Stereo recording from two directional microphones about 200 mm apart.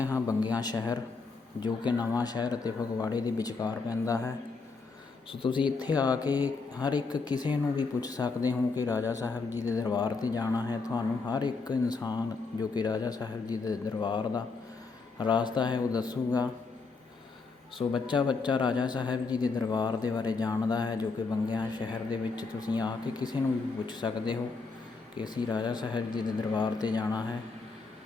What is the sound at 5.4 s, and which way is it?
A man's voice, 25° left (ahead or behind).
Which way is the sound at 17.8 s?
25° left (ahead or behind).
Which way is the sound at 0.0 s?
15° left (ahead or behind).